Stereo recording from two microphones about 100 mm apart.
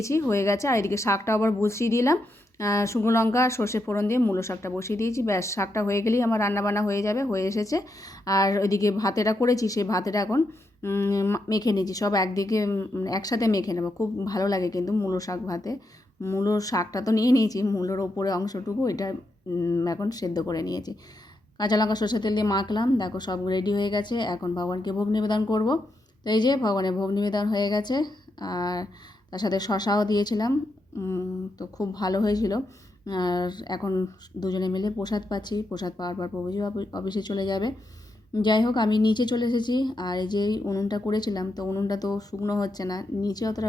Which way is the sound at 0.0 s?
30° left (ahead or behind).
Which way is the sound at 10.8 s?
25° left (ahead or behind).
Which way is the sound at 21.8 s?
45° left (ahead or behind).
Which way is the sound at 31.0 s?
30° left (ahead or behind).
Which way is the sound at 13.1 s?
40° left (ahead or behind).